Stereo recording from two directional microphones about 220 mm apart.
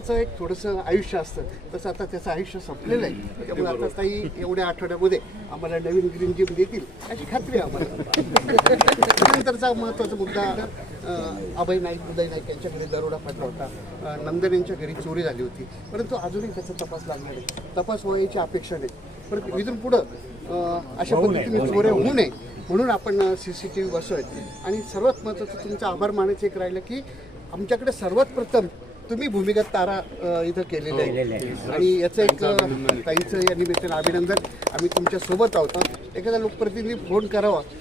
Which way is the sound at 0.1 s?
5° left (ahead or behind).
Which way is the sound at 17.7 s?
20° left (ahead or behind).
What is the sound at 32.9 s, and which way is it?
Speech, 35° right (ahead or behind).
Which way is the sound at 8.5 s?
55° right (ahead or behind).